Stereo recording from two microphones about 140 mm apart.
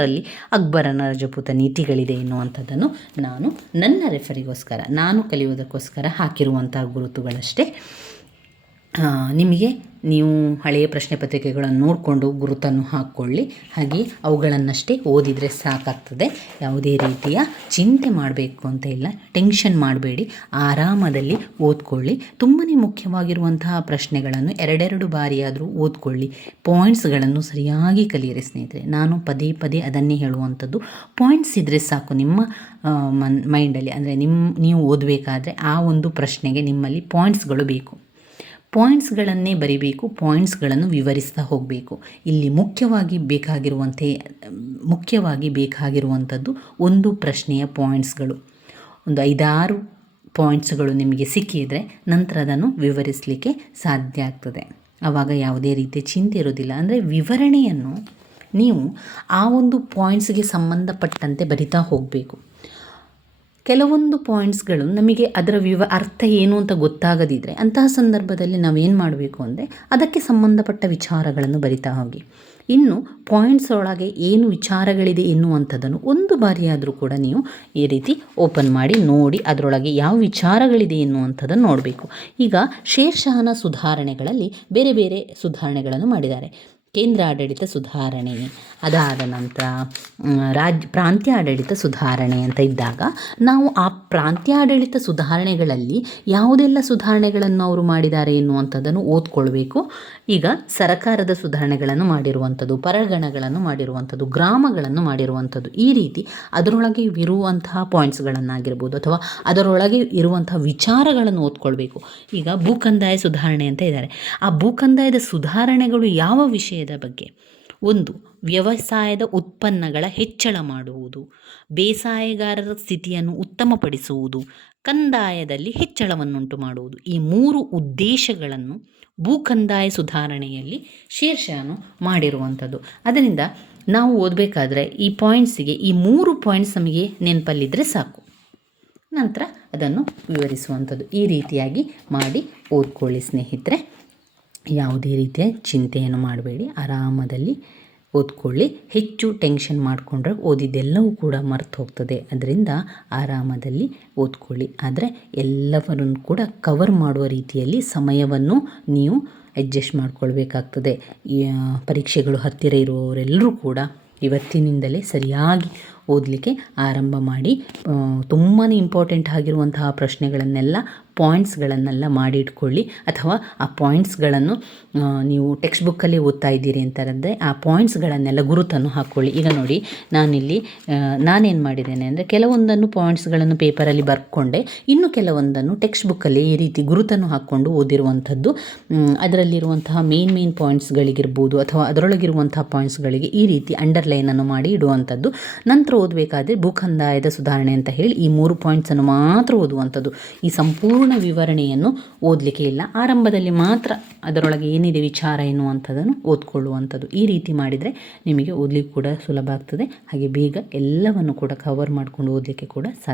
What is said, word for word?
ಅಲ್ಲಿ ಅಕ್ಬರನ ರಜಪೂತ ನೀತಿಗಳಿದೆ ಎನ್ನುವಂಥದ್ದನ್ನು ನಾನು ನನ್ನ ರೆಫರಿಗೋಸ್ಕರ ನಾನು ಕಲಿಯೋದಕ್ಕೋಸ್ಕರ ಹಾಕಿರುವಂಥ ಗುರುತುಗಳಷ್ಟೇ. ನಿಮಗೆ ನೀವು ಹಳೆಯ ಪ್ರಶ್ನೆ ಪತ್ರಿಕೆಗಳನ್ನು ನೋಡಿಕೊಂಡು ಗುರುತನ್ನು ಹಾಕ್ಕೊಳ್ಳಿ. ಹಾಗೆ ಅವುಗಳನ್ನಷ್ಟೇ ಓದಿದರೆ ಸಾಕಾಗ್ತದೆ. ಯಾವುದೇ ರೀತಿಯ ಚಿಂತೆ ಮಾಡಬೇಕು ಅಂತ ಇಲ್ಲ, ಟೆನ್ಷನ್ ಮಾಡಬೇಡಿ, ಆರಾಮದಲ್ಲಿ ಓದ್ಕೊಳ್ಳಿ. ತುಂಬಾ ಮುಖ್ಯವಾಗಿರುವಂತಹ ಪ್ರಶ್ನೆಗಳನ್ನು ಎರಡೆರಡು ಬಾರಿಯಾದರೂ ಓದ್ಕೊಳ್ಳಿ. ಪಾಯಿಂಟ್ಸ್ಗಳನ್ನು ಸರಿಯಾಗಿ ಕಲಿಯಿರಿ ಸ್ನೇಹಿತರೆ. ನಾನು ಪದೇ ಪದೇ ಅದನ್ನೇ ಹೇಳುವಂಥದ್ದು. ಪಾಯಿಂಟ್ಸ್ ಇದ್ದರೆ ಸಾಕು ನಿಮ್ಮ ಮನ್ ಮೈಂಡಲ್ಲಿ, ಅಂದರೆ ನಿಮ್ಮ ನೀವು ಓದಬೇಕಾದ್ರೆ ಆ ಒಂದು ಪ್ರಶ್ನೆಗೆ ನಿಮ್ಮಲ್ಲಿ ಪಾಯಿಂಟ್ಸ್ಗಳು ಬೇಕು. ಪಾಯಿಂಟ್ಸ್ಗಳನ್ನೇ ಬರಿಬೇಕು, ಪಾಯಿಂಟ್ಸ್ಗಳನ್ನು ವಿವರಿಸ್ತಾ ಹೋಗಬೇಕು. ಇಲ್ಲಿ ಮುಖ್ಯವಾಗಿ ಬೇಕಾಗಿರುವಂತೆ ಮುಖ್ಯವಾಗಿ ಬೇಕಾಗಿರುವಂಥದ್ದು ಒಂದು ಪ್ರಶ್ನೆಯ ಪಾಯಿಂಟ್ಸ್ಗಳು. ಒಂದು ಐದಾರು ಪಾಯಿಂಟ್ಸ್ಗಳು ನಿಮಗೆ ಸಿಕ್ಕಿದರೆ ನಂತರ ಅದನ್ನು ವಿವರಿಸಲಿಕ್ಕೆ ಸಾಧ್ಯ ಆಗ್ತದೆ. ಆವಾಗ ಯಾವುದೇ ರೀತಿಯ ಚಿಂತೆ ಇರೋದಿಲ್ಲ. ಅಂದರೆ ವಿವರಣೆಯನ್ನು ನೀವು ಆ ಒಂದು ಪಾಯಿಂಟ್ಸ್ಗೆ ಸಂಬಂಧಪಟ್ಟಂತೆ ಬರಿತಾ ಹೋಗಬೇಕು. ಕೆಲವೊಂದು ಪಾಯಿಂಟ್ಸ್ಗಳು ನಮಗೆ ಅದರ ವಿವ ಅರ್ಥ ಏನು ಅಂತ ಗೊತ್ತಾಗದಿದ್ದರೆ ಅಂತಹ ಸಂದರ್ಭದಲ್ಲಿ ನಾವೇನು ಮಾಡಬೇಕು ಅಂದರೆ ಅದಕ್ಕೆ ಸಂಬಂಧಪಟ್ಟ ವಿಚಾರಗಳನ್ನು ಬರಿತಾ ಹೋಗಿ. ಇನ್ನು ಪಾಯಿಂಟ್ಸ್ ಒಳಗೆ ಏನು ವಿಚಾರಗಳಿದೆ ಎನ್ನುವಂಥದ್ದನ್ನು ಒಂದು ಬಾರಿಯಾದರೂ ಕೂಡ ನೀವು ಈ ರೀತಿ ಓಪನ್ ಮಾಡಿ ನೋಡಿ ಅದರೊಳಗೆ ಯಾವ ವಿಚಾರಗಳಿದೆ ಎನ್ನುವಂಥದ್ದನ್ನು ನೋಡಬೇಕು. ಈಗ ಶೇರ್ಷಾಹನ ಸುಧಾರಣೆಗಳಲ್ಲಿ ಬೇರೆ ಬೇರೆ ಸುಧಾರಣೆಗಳನ್ನು ಮಾಡಿದ್ದಾರೆ. ಕೇಂದ್ರ ಆಡಳಿತ ಸುಧಾರಣೆ, ಅದಾದ ನಂತರ ರಾಜ್ಯ ಪ್ರಾಂತ್ಯ ಆಡಳಿತ ಸುಧಾರಣೆ ಅಂತ ಇದ್ದಾಗ ನಾವು ಆ ಪ್ರಾಂತ್ಯ ಆಡಳಿತ ಸುಧಾರಣೆಗಳಲ್ಲಿ ಯಾವುದೆಲ್ಲ ಸುಧಾರಣೆಗಳನ್ನು ಅವರು ಮಾಡಿದ್ದಾರೆ ಎನ್ನುವಂಥದ್ದನ್ನು ಓದ್ಕೊಳ್ಬೇಕು. ಈಗ ಸರಕಾರದ ಸುಧಾರಣೆಗಳನ್ನು ಮಾಡಿರುವಂಥದ್ದು, ಪರಗಣಗಳನ್ನು ಮಾಡಿರುವಂಥದ್ದು, ಗ್ರಾಮಗಳನ್ನು ಮಾಡಿರುವಂಥದ್ದು, ಈ ರೀತಿ ಅದರೊಳಗೆ ಇರುವಂತಹ ಪಾಯಿಂಟ್ಸ್ಗಳನ್ನಾಗಿರ್ಬೋದು ಅಥವಾ ಅದರೊಳಗೆ ಇರುವಂತಹ ವಿಚಾರಗಳನ್ನು ಓದ್ಕೊಳ್ಬೇಕು. ಈಗ ಭೂಕಂದಾಯ ಸುಧಾರಣೆ ಅಂತ ಇದ್ದಾರೆ. ಆ ಭೂಕಂದಾಯದ ಸುಧಾರಣೆಗಳು ಯಾವ ವಿಷಯ ಬಗ್ಗೆ? ಒಂದು, ವ್ಯವಸಾಯದ ಉತ್ಪನ್ನಗಳ ಹೆಚ್ಚಳ ಮಾಡುವುದು, ಬೇಸಾಯಗಾರರ ಸ್ಥಿತಿಯನ್ನು ಉತ್ತಮಪಡಿಸುವುದು, ಕಂದಾಯದಲ್ಲಿ ಹೆಚ್ಚಳವನ್ನುಂಟು ಮಾಡುವುದು. ಈ ಮೂರು ಉದ್ದೇಶಗಳನ್ನು ಭೂಕಂದಾಯ ಸುಧಾರಣೆಯಲ್ಲಿ ಶೇರ್ಷಾಹನು ಮಾಡಿರುವಂಥದ್ದು. ಅದರಿಂದ ನಾವು ಓದಬೇಕಾದ್ರೆ ಈ ಪಾಯಿಂಟ್ಸಿಗೆ ಈ ಮೂರು ಪಾಯಿಂಟ್ಸ್ ನಮಗೆ ನೆನಪಲ್ಲಿದ್ದರೆ ಸಾಕು. ನಂತರ ಅದನ್ನು ವಿವರಿಸುವಂಥದ್ದು. ಈ ರೀತಿಯಾಗಿ ಮಾಡಿ ಓದ್ಕೊಳ್ಳಿ ಸ್ನೇಹಿತರೆ. ಯಾವುದೇ ರೀತಿಯ ಚಿಂತೆಯನ್ನು ಮಾಡಬೇಡಿ, ಆರಾಮದಲ್ಲಿ ಓದ್ಕೊಳ್ಳಿ. ಹೆಚ್ಚು ಟೆನ್ಷನ್ ಮಾಡಿಕೊಂಡ್ರೆ ಓದಿದ್ದೆಲ್ಲವೂ ಕೂಡ ಮರ್ತು ಹೋಗ್ತದೆ. ಅದರಿಂದ ಆರಾಮದಲ್ಲಿ ಓದ್ಕೊಳ್ಳಿ. ಆದರೆ ಎಲ್ಲವನ್ನೂ ಕೂಡ ಕವರ್ ಮಾಡುವ ರೀತಿಯಲ್ಲಿ ಸಮಯವನ್ನು ನೀವು ಅಡ್ಜಸ್ಟ್ ಮಾಡಿಕೊಳ್ಬೇಕಾಗ್ತದೆ. ಪರೀಕ್ಷೆಗಳು ಹತ್ತಿರ ಇರುವವರೆಲ್ಲರೂ ಕೂಡ ಇವತ್ತಿನಿಂದಲೇ ಸರಿಯಾಗಿ ಓದಲಿಕ್ಕೆ ಆರಂಭ ಮಾಡಿ. ತುಂಬಾ ಇಂಪಾರ್ಟೆಂಟ್ ಆಗಿರುವಂತಹ ಪ್ರಶ್ನೆಗಳನ್ನೆಲ್ಲ ಪಾಯಿಂಟ್ಸ್ಗಳನ್ನೆಲ್ಲ ಮಾಡಿಟ್ಕೊಳ್ಳಿ. ಅಥವಾ ಆ ಪಾಯಿಂಟ್ಸ್ಗಳನ್ನು ನೀವು ಟೆಕ್ಸ್ಟ್ ಬುಕ್ಕಲ್ಲಿ ಓದ್ತಾ ಇದ್ದೀರಿ ಅಂತಂದರೆ ಆ ಪಾಯಿಂಟ್ಸ್ಗಳನ್ನೆಲ್ಲ ಗುರುತನ್ನು ಹಾಕ್ಕೊಳ್ಳಿ. ಈಗ ನೋಡಿ, ನಾನಿಲ್ಲಿ ನಾನೇನು ಮಾಡಿದ್ದೇನೆ ಅಂದರೆ ಕೆಲವೊಂದನ್ನು ಪಾಯಿಂಟ್ಸ್ಗಳನ್ನು ಪೇಪರಲ್ಲಿ ಬರ್ಕೊಂಡೆ, ಇನ್ನು ಕೆಲವೊಂದನ್ನು ಟೆಕ್ಸ್ಟ್ ಬುಕ್ಕಲ್ಲಿ ಈ ರೀತಿ ಗುರುತನ್ನು ಹಾಕ್ಕೊಂಡು ಓದಿರುವಂಥದ್ದು. ಅದರಲ್ಲಿರುವಂತಹ ಮೇನ್ ಮೇನ್ ಪಾಯಿಂಟ್ಸ್ಗಳಿಗಿರ್ಬೋದು ಅಥವಾ ಅದರೊಳಗಿರುವಂತಹ ಪಾಯಿಂಟ್ಸ್ಗಳಿಗೆ ಈ ರೀತಿ ಅಂಡರ್ಲೈನನ್ನು ಮಾಡಿ ಇಡುವಂಥದ್ದು. ನಂತರ ಓದಬೇಕಾದ್ರೆ ಭೂಕಂದಾಯದ ಸುಧಾರಣೆ ಅಂತ ಹೇಳಿ ಈ ಮೂರು ಪಾಯಿಂಟ್ಸನ್ನು ಮಾತ್ರ ಓದುವಂಥದ್ದು. ಈ ಸಂಪೂರ್ಣ ವಿವರಣೆಯನ್ನು ಓದಲಿಕ್ಕೆ ಇಲ್ಲ, ಆರಂಭದಲ್ಲಿ ಮಾತ್ರ ಅದರೊಳಗೆ ಏನಿದೆ ವಿಚಾರ ಎನ್ನುವಂಥದ್ದನ್ನು ಓದ್ಕೊಳ್ಳುವಂಥದ್ದು. ಈ ರೀತಿ ಮಾಡಿದರೆ ನಿಮಗೆ ಓದಲಿಕ್ಕೆ ಕೂಡ ಸುಲಭ ಆಗ್ತದೆ. ಹಾಗೆ ಬೇಗ ಎಲ್ಲವನ್ನು ಕೂಡ ಕವರ್ ಮಾಡ್ಕೊಂಡು ಓದಲಿಕ್ಕೆ ಕೂಡ ಸಾಧ್ಯ.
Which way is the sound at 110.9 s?
45° right (ahead or behind).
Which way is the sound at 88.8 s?
25° right (ahead or behind).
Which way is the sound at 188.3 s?
35° right (ahead or behind).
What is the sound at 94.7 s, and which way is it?
Speech, 25° right (ahead or behind).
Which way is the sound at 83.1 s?
25° right (ahead or behind).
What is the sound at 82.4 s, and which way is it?
Speech, 10° right (ahead or behind).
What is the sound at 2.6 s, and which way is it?
Speech, 35° right (ahead or behind).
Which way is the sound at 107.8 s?
15° right (ahead or behind).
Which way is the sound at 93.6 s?
10° right (ahead or behind).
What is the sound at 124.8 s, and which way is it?
Speech, 50° right (ahead or behind).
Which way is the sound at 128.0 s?
50° right (ahead or behind).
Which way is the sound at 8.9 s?
15° right (ahead or behind).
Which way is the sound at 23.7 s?
20° right (ahead or behind).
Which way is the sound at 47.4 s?
15° right (ahead or behind).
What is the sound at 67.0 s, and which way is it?
Speech, 20° right (ahead or behind).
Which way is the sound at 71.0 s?
25° right (ahead or behind).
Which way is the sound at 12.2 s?
30° right (ahead or behind).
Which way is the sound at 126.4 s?
55° right (ahead or behind).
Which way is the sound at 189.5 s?
30° right (ahead or behind).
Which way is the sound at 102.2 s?
30° right (ahead or behind).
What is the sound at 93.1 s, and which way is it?
Speech, 30° right (ahead or behind).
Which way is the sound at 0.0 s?
10° right (ahead or behind).